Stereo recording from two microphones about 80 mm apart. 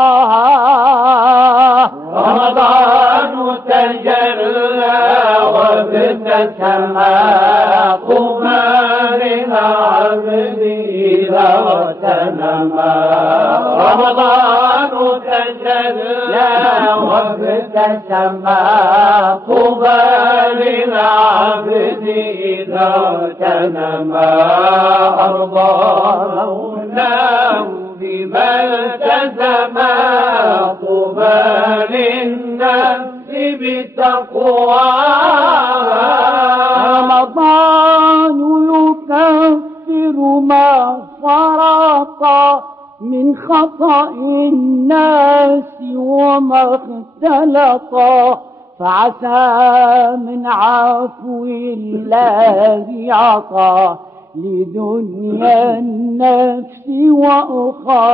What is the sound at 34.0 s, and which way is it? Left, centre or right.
Mantra, right.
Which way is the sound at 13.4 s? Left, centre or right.
Right.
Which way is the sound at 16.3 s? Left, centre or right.
Right.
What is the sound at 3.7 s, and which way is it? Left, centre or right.
Chant, right.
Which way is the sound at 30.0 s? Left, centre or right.
Right.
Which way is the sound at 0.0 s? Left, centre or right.
Right.